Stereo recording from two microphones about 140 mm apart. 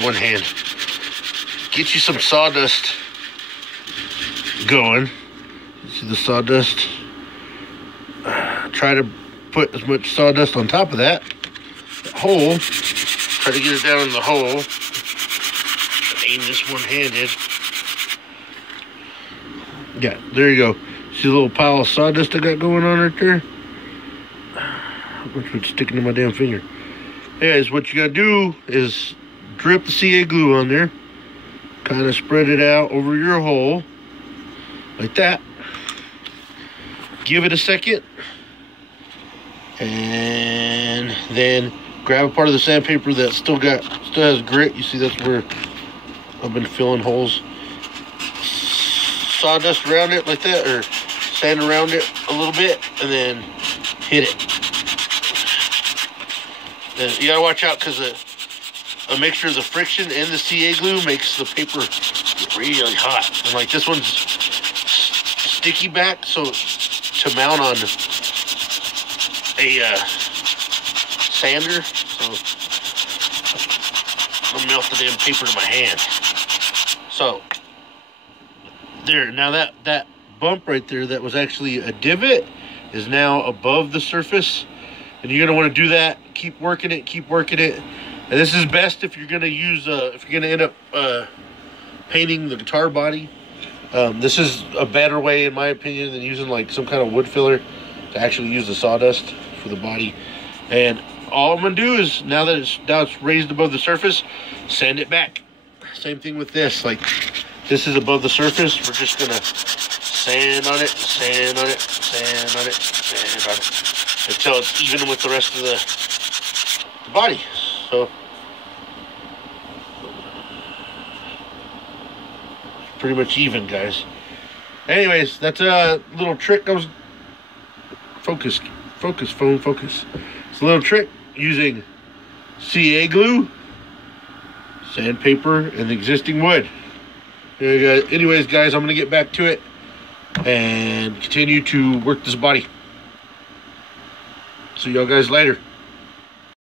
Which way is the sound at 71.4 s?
Centre (ahead or behind).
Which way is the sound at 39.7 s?
5° left (ahead or behind).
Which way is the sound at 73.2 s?
30° left (ahead or behind).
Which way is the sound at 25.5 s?
15° left (ahead or behind).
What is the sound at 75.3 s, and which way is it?
Rub, 30° left (ahead or behind).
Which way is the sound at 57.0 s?
Centre (ahead or behind).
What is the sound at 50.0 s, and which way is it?
Sanding, 5° left (ahead or behind).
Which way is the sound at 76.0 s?
30° left (ahead or behind).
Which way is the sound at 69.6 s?
Centre (ahead or behind).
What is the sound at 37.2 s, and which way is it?
Speech, 5° left (ahead or behind).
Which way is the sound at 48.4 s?
5° left (ahead or behind).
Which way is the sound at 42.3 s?
Centre (ahead or behind).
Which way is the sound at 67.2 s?
Centre (ahead or behind).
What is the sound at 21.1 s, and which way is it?
Speech, 10° left (ahead or behind).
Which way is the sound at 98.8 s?
5° right (ahead or behind).